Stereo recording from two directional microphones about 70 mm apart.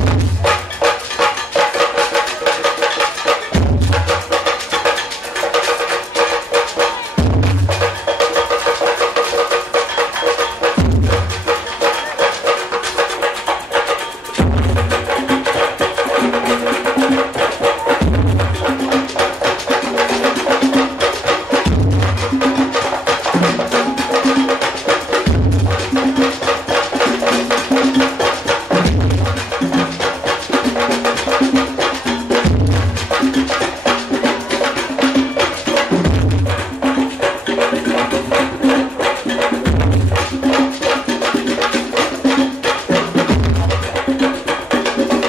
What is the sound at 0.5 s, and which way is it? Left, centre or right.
Music, centre.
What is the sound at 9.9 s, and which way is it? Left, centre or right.
Music, right.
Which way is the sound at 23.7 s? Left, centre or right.
Centre.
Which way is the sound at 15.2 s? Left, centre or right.
Centre.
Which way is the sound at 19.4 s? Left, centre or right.
Centre.